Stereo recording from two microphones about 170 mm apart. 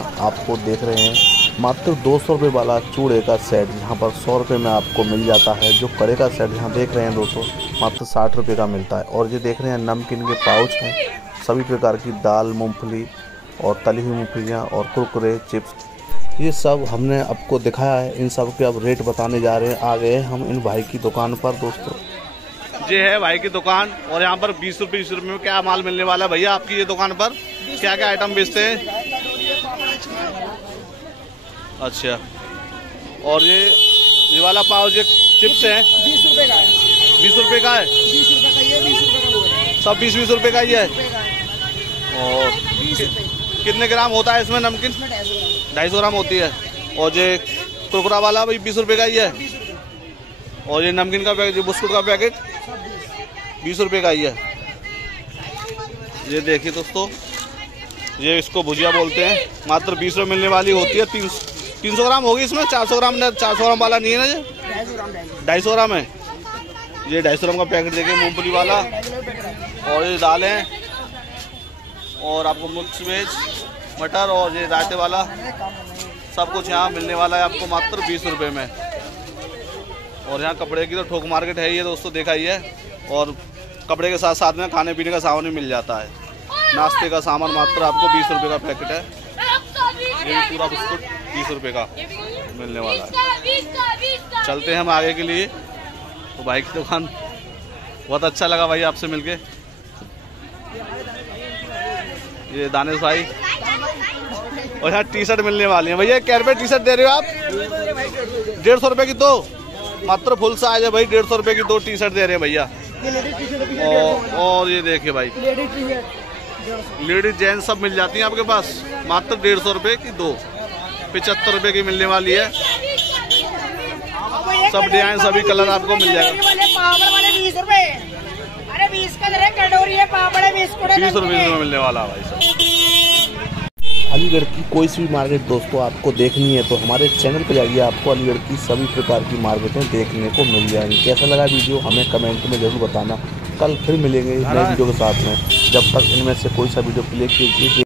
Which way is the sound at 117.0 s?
10° right (ahead or behind).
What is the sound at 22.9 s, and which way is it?
A man's voice, 5° left (ahead or behind).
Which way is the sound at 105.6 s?
Centre (ahead or behind).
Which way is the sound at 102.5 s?
Centre (ahead or behind).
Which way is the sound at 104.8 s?
Centre (ahead or behind).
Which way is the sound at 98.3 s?
Centre (ahead or behind).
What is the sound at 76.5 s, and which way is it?
Speech, 5° left (ahead or behind).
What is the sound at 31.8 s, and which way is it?
A man's voice, 5° left (ahead or behind).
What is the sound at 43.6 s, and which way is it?
Speech, 5° left (ahead or behind).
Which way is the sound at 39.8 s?
10° left (ahead or behind).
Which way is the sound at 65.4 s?
5° left (ahead or behind).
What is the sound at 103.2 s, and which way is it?
Children playing, 50° right (ahead or behind).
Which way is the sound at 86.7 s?
15° right (ahead or behind).